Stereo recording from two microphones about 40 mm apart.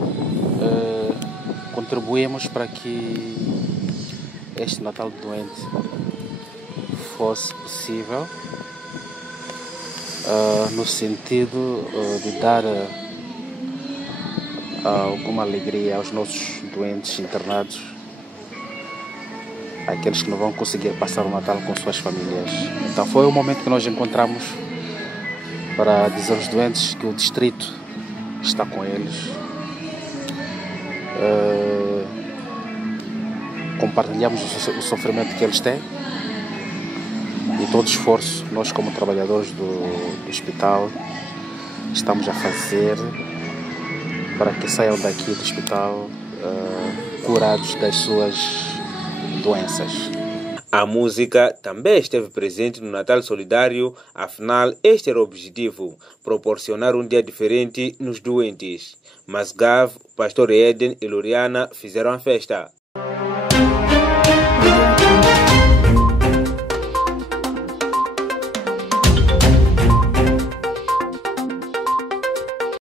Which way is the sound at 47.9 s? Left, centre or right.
Left.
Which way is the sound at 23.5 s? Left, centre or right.
Centre.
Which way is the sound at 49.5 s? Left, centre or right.
Right.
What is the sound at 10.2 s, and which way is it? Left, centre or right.
Speech, centre.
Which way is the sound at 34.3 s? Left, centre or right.
Left.